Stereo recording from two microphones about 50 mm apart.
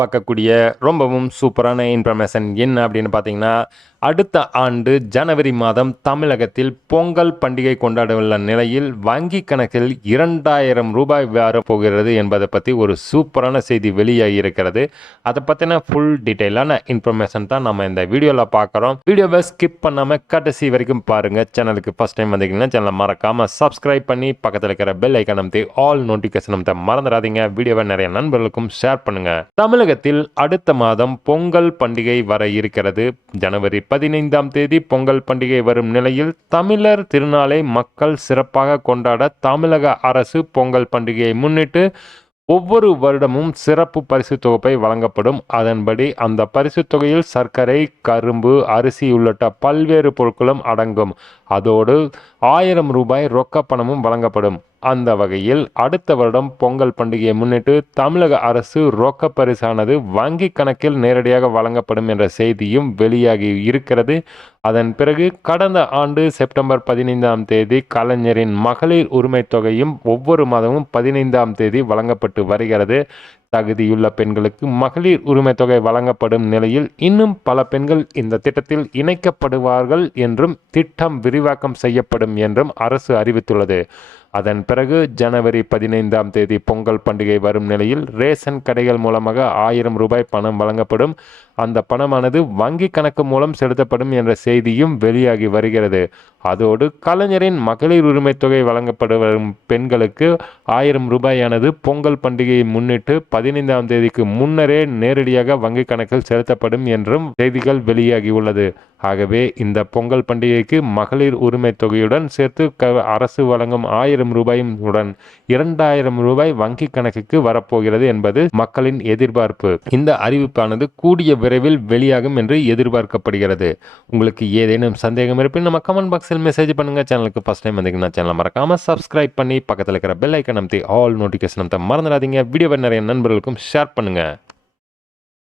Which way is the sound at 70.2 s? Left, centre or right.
Centre.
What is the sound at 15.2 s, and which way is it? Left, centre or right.
A man's voice, right.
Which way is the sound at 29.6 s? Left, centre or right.
Centre.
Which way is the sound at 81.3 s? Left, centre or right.
Left.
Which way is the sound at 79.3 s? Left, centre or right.
Left.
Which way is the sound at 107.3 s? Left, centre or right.
Centre.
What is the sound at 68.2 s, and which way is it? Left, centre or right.
Speech, centre.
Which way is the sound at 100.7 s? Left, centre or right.
Centre.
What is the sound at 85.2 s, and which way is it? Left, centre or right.
Speech, left.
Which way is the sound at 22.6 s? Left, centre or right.
Centre.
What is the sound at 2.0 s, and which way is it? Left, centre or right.
Speech, centre.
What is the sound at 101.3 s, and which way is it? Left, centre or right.
Speech, centre.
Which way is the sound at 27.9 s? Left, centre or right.
Centre.